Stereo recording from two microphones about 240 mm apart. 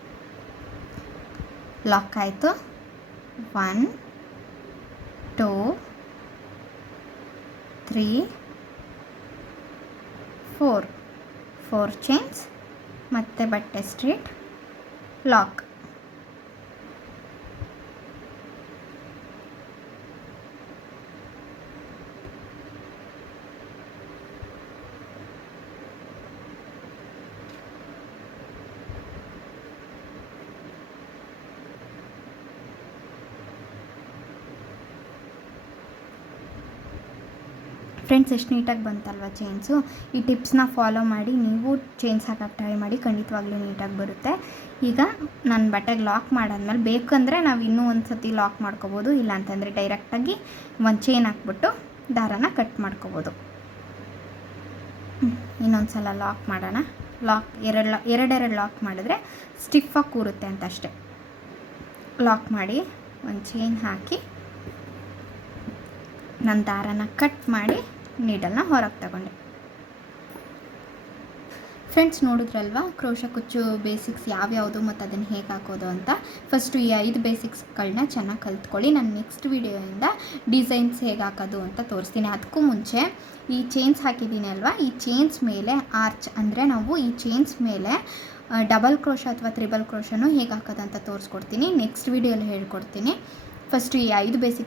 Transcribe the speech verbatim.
Lock ಆಯಿತು. One two three four four chains ಮತ್ತು ಬಟ್ಟೆ ಸ್ಟ್ರೇಟ್ ಲಾಕ್. ಫ್ರೆಂಡ್ಸ್, ಎಷ್ಟು ನೀಟಾಗಿ ಬಂತಲ್ವ ಚೈನ್ಸು. ಈ ಟಿಪ್ಸ್ನ ಫಾಲೋ ಮಾಡಿ ನೀವು ಚೈನ್ಸ್ ಹಾಕಕ್ಕೆ ಟ್ರೈ ಮಾಡಿ, ಖಂಡಿತವಾಗ್ಲೂ ನೀಟಾಗಿ ಬರುತ್ತೆ. ಈಗ ನಾನು ಬಟ್ಟೆಗೆ ಲಾಕ್ ಮಾಡಾದ್ಮೇಲೆ ಬೇಕಂದರೆ ನಾವು ಇನ್ನೂ ಒಂದು ಸತಿ ಲಾಕ್ ಮಾಡ್ಕೋಬೋದು, ಇಲ್ಲ ಅಂತಂದರೆ ಡೈರೆಕ್ಟಾಗಿ ಒಂದು ಚೈನ್ ಹಾಕ್ಬಿಟ್ಟು ದಾರನ ಕಟ್ ಮಾಡ್ಕೋಬೋದು. ಇನ್ನೊಂದು ಸಲ ಲಾಕ್ ಮಾಡೋಣ. ಲಾಕ್ ಎರಡು ಎರಡೆರಡು ಲಾಕ್ ಮಾಡಿದ್ರೆ ಸ್ಟಿಫಾಗಿ ಕೂರುತ್ತೆ ಅಂತ ಅಷ್ಟೇ. ಲಾಕ್ ಮಾಡಿ ಒಂದು ಚೈನ್ ಹಾಕಿ ನಾನು ದಾರನ ಕಟ್ ಮಾಡಿ ನೀಡಲ್ನ ಹೊರಗೆ ತಗೊಂಡೆ. ಫ್ರೆಂಡ್ಸ್, ನೋಡಿದ್ರಲ್ವ ಕ್ರೋಶ ಕುಚ್ಚು ಬೇಸಿಕ್ಸ್ ಯಾವ್ಯಾವುದು ಮತ್ತು ಅದನ್ನು ಹೇಗೆ ಹಾಕೋದು ಅಂತ. ಫಸ್ಟು ಈ ಐದು ಬೇಸಿಕ್ಸ್ಗಳನ್ನ ಚೆನ್ನಾಗಿ ಕಲ್ತ್ಕೊಳ್ಳಿ. ನಾನು ನೆಕ್ಸ್ಟ್ ವಿಡಿಯೋಯಿಂದ ಡಿಸೈನ್ಸ್ ಹೇಗೆ ಹಾಕೋದು ಅಂತ ತೋರಿಸ್ತೀನಿ. ಅದಕ್ಕೂ ಮುಂಚೆ ಈ ಚೈನ್ಸ್ ಹಾಕಿದ್ದೀನಿ ಅಲ್ವಾ, ಈ ಚೈನ್ಸ್ ಮೇಲೆ ಆರ್ಚ್ ಅಂದರೆ ನಾವು ಈ ಚೈನ್ಸ್ ಮೇಲೆ ಡಬಲ್ ಕ್ರೋಶ ಅಥವಾ ತ್ರಿಬಲ್ ಕ್ರೋಶನೂ ಹೇಗೆ ಹಾಕೋದು ಅಂತ ತೋರಿಸ್ಕೊಡ್ತೀನಿ. ನೆಕ್ಸ್ಟ್ ವಿಡಿಯೋಲಿ ಹೇಳ್ಕೊಡ್ತೀನಿ. ಫಸ್ಟು ಈ ಐದು ಬೇಸಿಕ್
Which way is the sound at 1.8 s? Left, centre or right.
Centre.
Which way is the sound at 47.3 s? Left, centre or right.
Centre.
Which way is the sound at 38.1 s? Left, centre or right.
Centre.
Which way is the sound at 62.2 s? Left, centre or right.
Centre.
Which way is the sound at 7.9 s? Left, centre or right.
Centre.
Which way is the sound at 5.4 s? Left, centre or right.
Centre.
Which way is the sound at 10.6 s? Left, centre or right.
Centre.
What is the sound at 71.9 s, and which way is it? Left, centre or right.
A woman's voice, centre.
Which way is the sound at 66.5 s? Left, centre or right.
Centre.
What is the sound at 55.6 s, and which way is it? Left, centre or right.
A woman's voice, centre.